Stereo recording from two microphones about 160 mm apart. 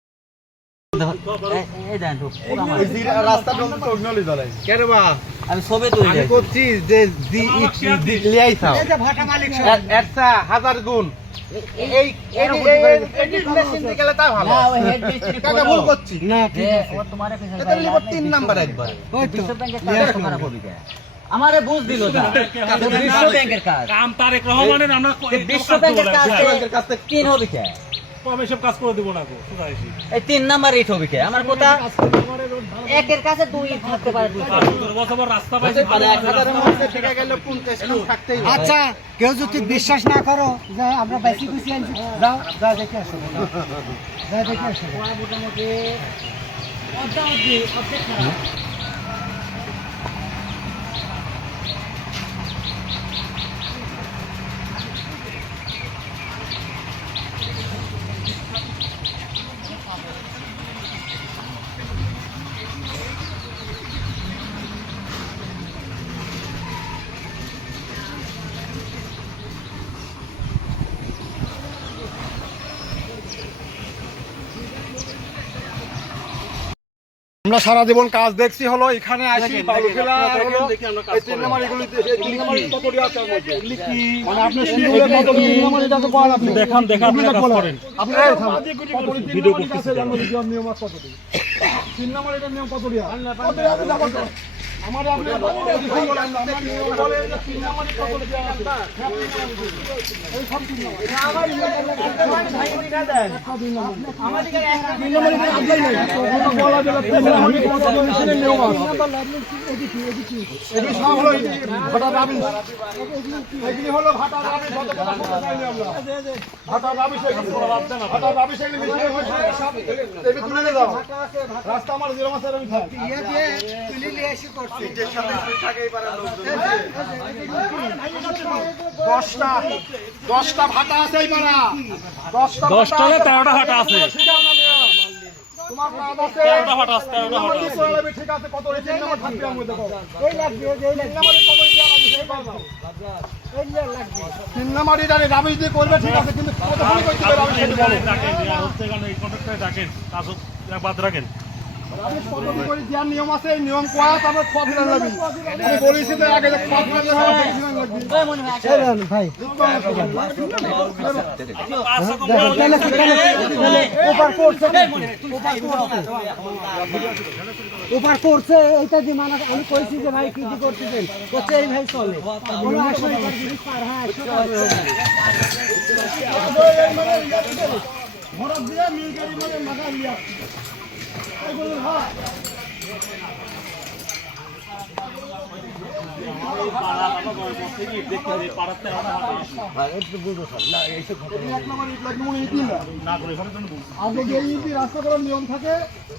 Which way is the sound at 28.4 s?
50° right (ahead or behind).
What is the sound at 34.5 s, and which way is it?
Speech, 75° right (ahead or behind).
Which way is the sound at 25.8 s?
25° left (ahead or behind).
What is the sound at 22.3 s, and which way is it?
A man's voice, 90° right.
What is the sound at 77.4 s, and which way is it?
A man's voice, 30° right (ahead or behind).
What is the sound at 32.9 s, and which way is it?
A man's voice, 55° right (ahead or behind).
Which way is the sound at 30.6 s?
40° right (ahead or behind).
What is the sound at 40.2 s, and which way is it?
Speech, 45° right (ahead or behind).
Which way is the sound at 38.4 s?
80° right.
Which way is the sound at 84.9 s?
30° left (ahead or behind).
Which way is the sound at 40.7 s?
30° right (ahead or behind).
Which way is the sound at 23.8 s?
55° right (ahead or behind).